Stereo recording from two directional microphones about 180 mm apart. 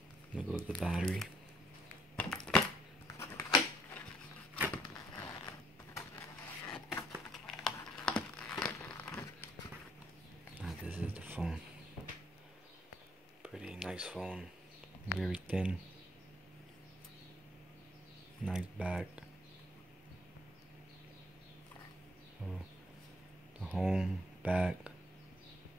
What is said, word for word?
I'm gonna go with the battery. Now this is the phone. Pretty nice phone. Very thin. Nice back. So the home, back,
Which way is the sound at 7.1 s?
Centre (ahead or behind).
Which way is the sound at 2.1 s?
5° left (ahead or behind).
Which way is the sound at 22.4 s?
Centre (ahead or behind).